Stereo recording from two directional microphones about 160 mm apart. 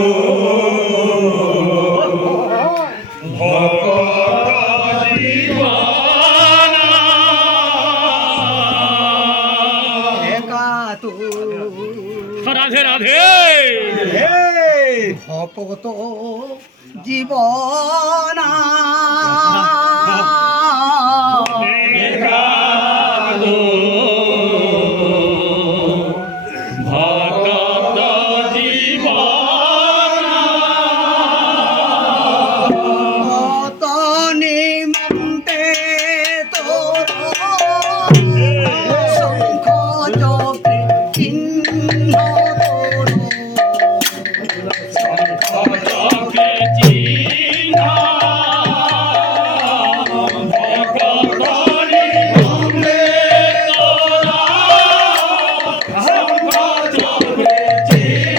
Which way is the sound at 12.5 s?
70° right (ahead or behind).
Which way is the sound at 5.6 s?
90° right.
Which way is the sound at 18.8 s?
25° right (ahead or behind).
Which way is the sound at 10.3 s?
20° right (ahead or behind).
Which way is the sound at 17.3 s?
20° right (ahead or behind).